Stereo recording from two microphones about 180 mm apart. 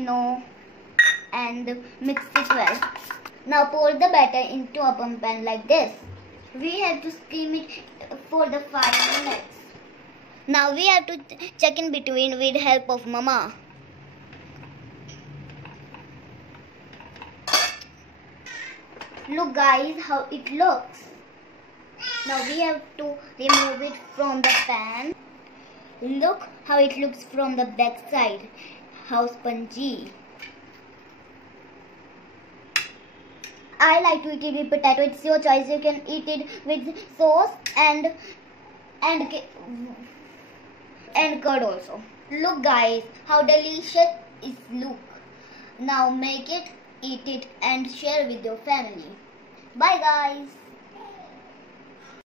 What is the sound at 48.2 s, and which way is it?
A child's voice, 20° left (ahead or behind).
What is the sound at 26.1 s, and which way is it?
A woman's voice, 45° left (ahead or behind).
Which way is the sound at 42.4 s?
30° left (ahead or behind).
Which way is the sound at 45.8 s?
25° left (ahead or behind).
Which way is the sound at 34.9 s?
15° right (ahead or behind).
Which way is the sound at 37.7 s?
20° right (ahead or behind).